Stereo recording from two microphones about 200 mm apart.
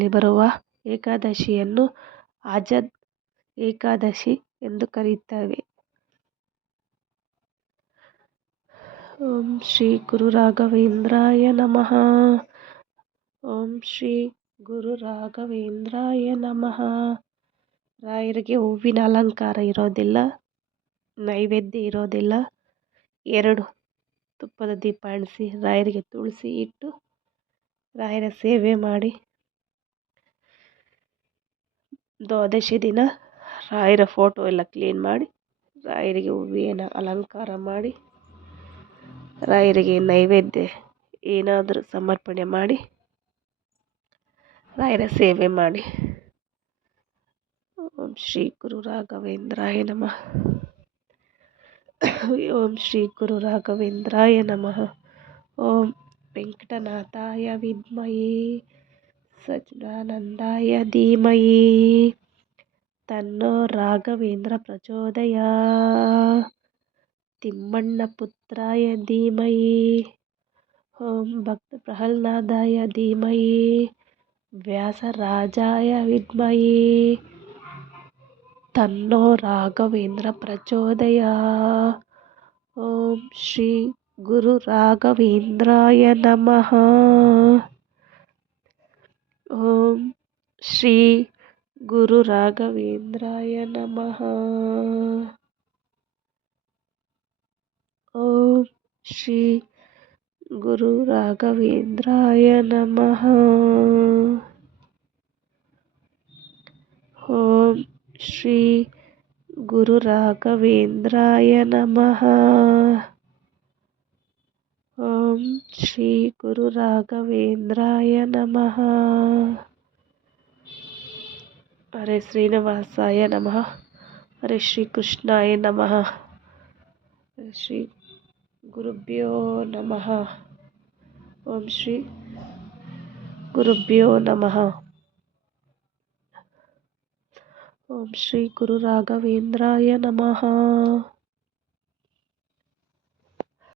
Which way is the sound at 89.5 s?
50° right (ahead or behind).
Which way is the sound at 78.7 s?
40° right (ahead or behind).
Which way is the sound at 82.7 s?
35° right (ahead or behind).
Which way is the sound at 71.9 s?
35° right (ahead or behind).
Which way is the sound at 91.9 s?
45° right (ahead or behind).